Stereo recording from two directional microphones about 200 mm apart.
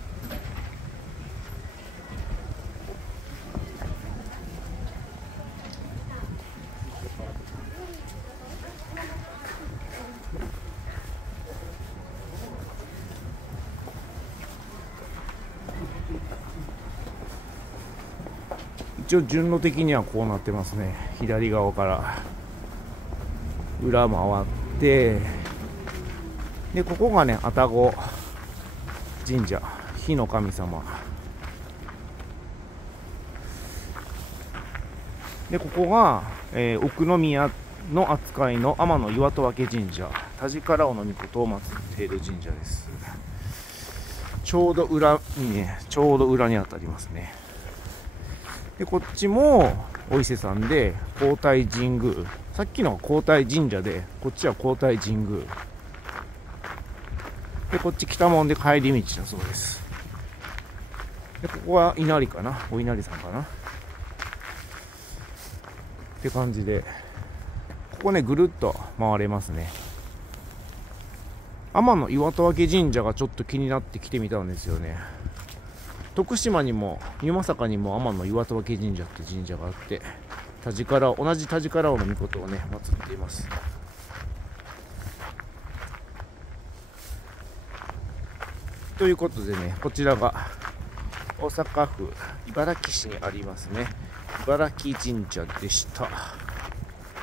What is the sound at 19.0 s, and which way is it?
Speech, 10° right (ahead or behind).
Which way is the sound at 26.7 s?
10° right (ahead or behind).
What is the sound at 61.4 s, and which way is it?
Speech, 10° right (ahead or behind).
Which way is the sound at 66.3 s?
20° right (ahead or behind).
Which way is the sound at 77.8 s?
5° right (ahead or behind).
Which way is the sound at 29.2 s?
10° right (ahead or behind).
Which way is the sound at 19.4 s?
10° right (ahead or behind).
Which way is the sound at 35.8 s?
10° right (ahead or behind).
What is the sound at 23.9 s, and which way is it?
Speech, 15° right (ahead or behind).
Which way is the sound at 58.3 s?
5° right (ahead or behind).